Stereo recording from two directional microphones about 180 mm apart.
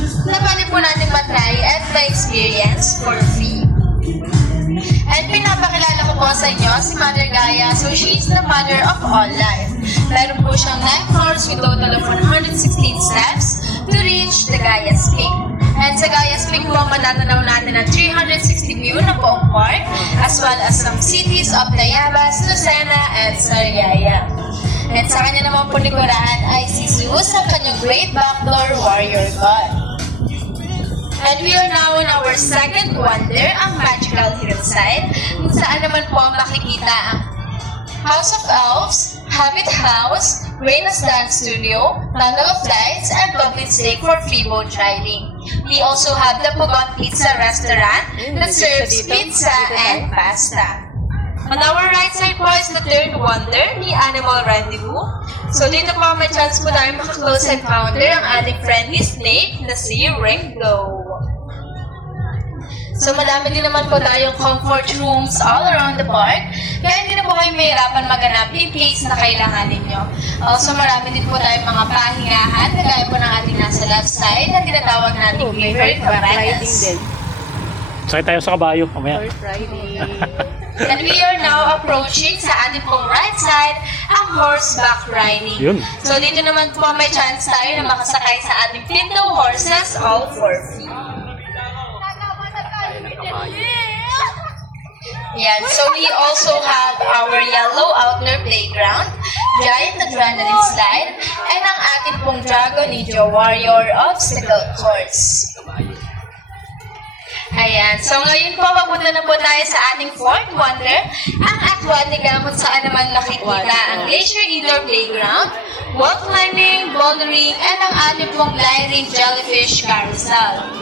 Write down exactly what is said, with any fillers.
na pwede po natin matry at ma-experience for free. And pinapakilala ko po sa inyo si Mother Gaia. So, she is the mother of all life. Meron po siyang nine floors with total of one hundred sixteen steps to reach the Gaia's Peak. And sa Gaia's Peak po, matatanaw natin ang three hundred sixty view ng buong park, as well as some cities of Tayabas, Lucena, and Sariaya. And sa kanya naman po likuran ay si Zeus, ang kanyang great backdoor warrior god. And we are now on our second wonder, ang magical hillside, kung saan naman po makikita ang House of Elves, Habit House, Reina's Dance Studio, Tunnel of Lights, and Goblin's Lake for free boat riding. We also have the Pugon Pizza restaurant that serves pizza and pasta. On our right side po is the third wonder, the Animal Rendezvous. So dito po may chance po namin maka-close encounter ang ating friendly snake na si Ringo. So madami din naman po tayong comfort rooms all around the park, kaya hindi na po kayo mahirapan maghanap in case na kailangan ninyo. Also marami din po tayong mga pahingahan, kagaya po ng ating nasa left side na tinatawag natin favorite cabanas. Sakay tayo sa kabayo, mamaya. And we are now approaching sa ating pong right side ang horseback riding. Yun. So dito naman po may chance tayo na makasakay sa ating Pinto horses all for free. Yan. So we also have our yellow outdoor playground, giant adrenaline slide, and ang ating pong Dragon Ninja Warrior obstacle course. Ayan. So, ngayon po, papunta na po tayo sa ating fourth wonder, ang Aquatica, kung saan naman nakikita ang leisure indoor playground, wall climbing, bouldering, and ang ating pong gliding jellyfish carousel.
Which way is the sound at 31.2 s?
30° right (ahead or behind).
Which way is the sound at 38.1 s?
20° right (ahead or behind).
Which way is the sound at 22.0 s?
20° right (ahead or behind).